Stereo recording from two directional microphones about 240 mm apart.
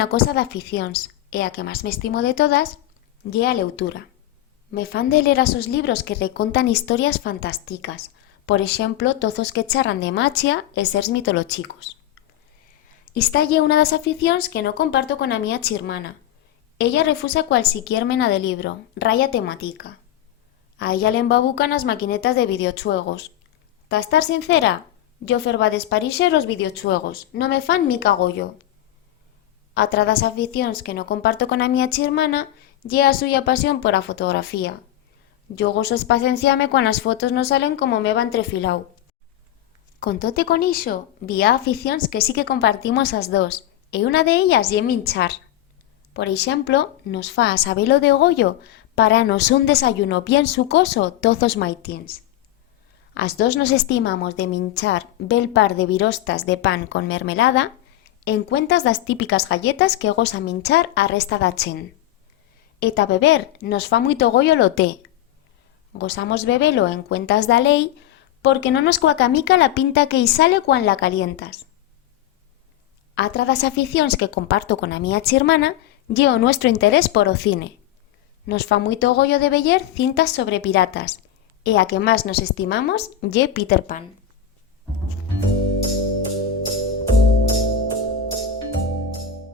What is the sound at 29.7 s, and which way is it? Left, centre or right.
A woman's voice, left.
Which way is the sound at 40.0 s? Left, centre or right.
Left.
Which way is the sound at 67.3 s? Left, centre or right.
Left.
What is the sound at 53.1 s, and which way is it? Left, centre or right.
A woman's voice, left.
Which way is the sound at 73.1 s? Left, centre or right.
Left.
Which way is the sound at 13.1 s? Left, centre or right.
Left.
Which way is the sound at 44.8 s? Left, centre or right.
Left.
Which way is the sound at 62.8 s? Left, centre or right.
Left.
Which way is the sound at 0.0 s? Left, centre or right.
Left.